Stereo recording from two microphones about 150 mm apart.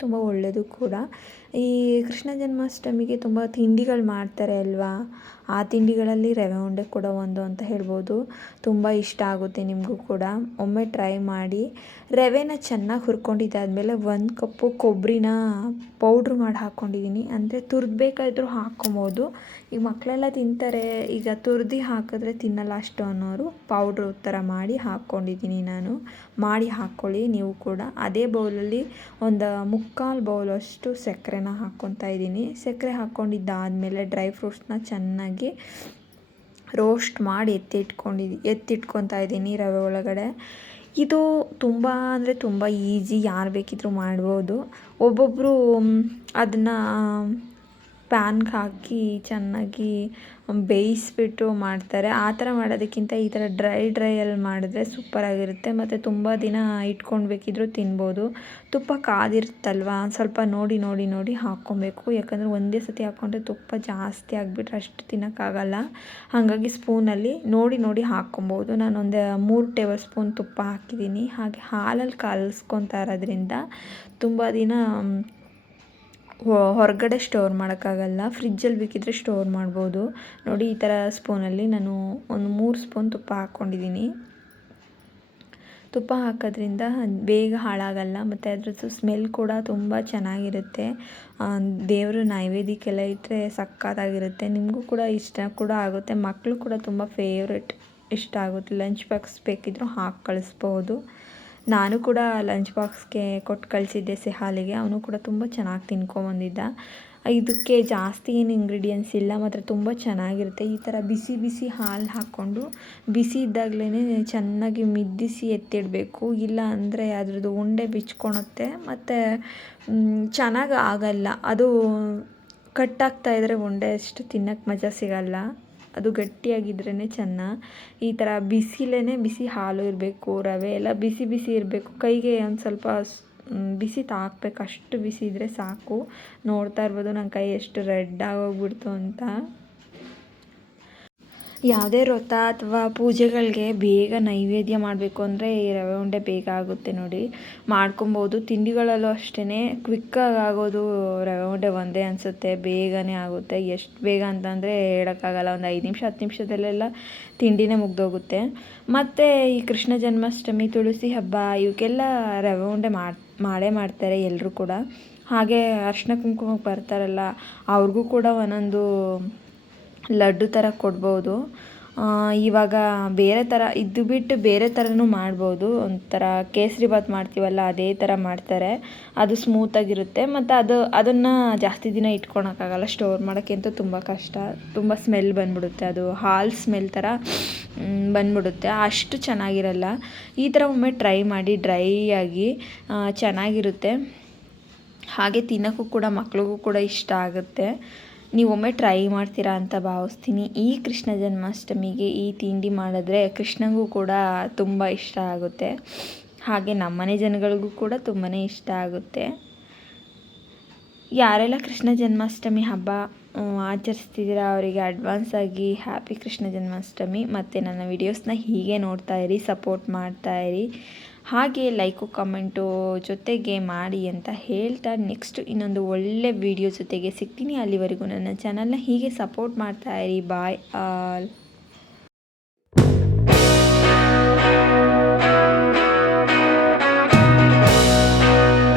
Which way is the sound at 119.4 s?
Centre (ahead or behind).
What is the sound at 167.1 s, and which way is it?
A woman's voice, 15° left (ahead or behind).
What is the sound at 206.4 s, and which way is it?
A woman's voice, 10° left (ahead or behind).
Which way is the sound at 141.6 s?
30° left (ahead or behind).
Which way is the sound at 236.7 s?
Centre (ahead or behind).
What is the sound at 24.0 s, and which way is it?
A woman's voice, 20° left (ahead or behind).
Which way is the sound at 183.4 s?
20° left (ahead or behind).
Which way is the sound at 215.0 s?
5° left (ahead or behind).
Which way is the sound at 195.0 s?
5° left (ahead or behind).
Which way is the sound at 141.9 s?
15° left (ahead or behind).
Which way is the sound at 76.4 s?
15° left (ahead or behind).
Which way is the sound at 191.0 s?
5° left (ahead or behind).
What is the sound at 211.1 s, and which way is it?
A woman's voice, 10° left (ahead or behind).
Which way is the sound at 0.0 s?
15° left (ahead or behind).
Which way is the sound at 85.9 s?
10° left (ahead or behind).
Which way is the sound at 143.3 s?
5° left (ahead or behind).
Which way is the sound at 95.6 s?
10° left (ahead or behind).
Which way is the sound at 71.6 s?
15° left (ahead or behind).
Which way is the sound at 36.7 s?
20° left (ahead or behind).